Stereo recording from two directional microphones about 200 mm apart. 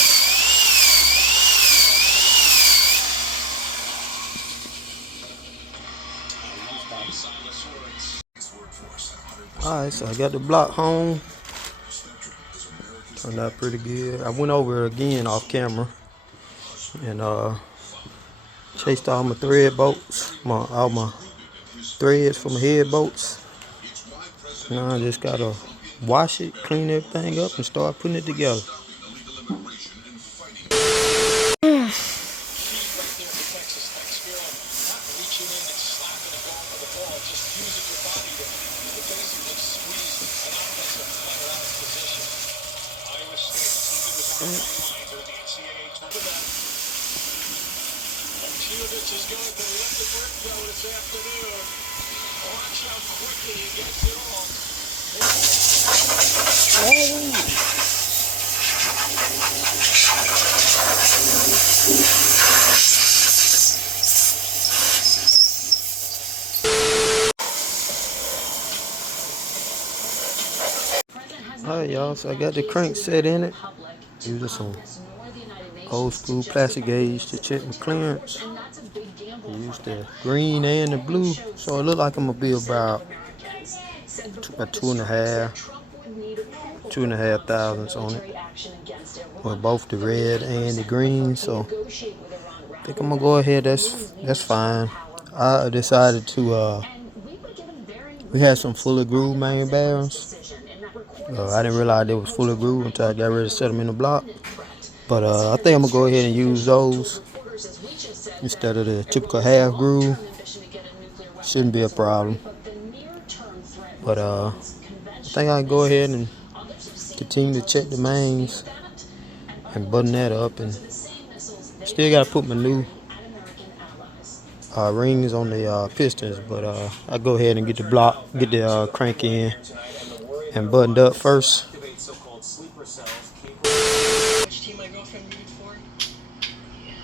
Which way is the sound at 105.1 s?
35° right (ahead or behind).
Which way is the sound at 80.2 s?
25° right (ahead or behind).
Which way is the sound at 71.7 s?
10° right (ahead or behind).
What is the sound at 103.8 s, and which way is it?
Speech, 15° right (ahead or behind).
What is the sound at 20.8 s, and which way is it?
Speech, 20° right (ahead or behind).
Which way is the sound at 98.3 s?
25° right (ahead or behind).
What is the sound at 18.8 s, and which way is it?
Speech, 10° right (ahead or behind).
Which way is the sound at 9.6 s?
Centre (ahead or behind).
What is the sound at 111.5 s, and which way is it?
Speech, 25° right (ahead or behind).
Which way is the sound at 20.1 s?
15° right (ahead or behind).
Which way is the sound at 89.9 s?
20° right (ahead or behind).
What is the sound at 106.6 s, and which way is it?
Speech, 20° right (ahead or behind).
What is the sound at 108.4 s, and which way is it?
Speech, 25° right (ahead or behind).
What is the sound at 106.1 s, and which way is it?
A man's voice, 5° right (ahead or behind).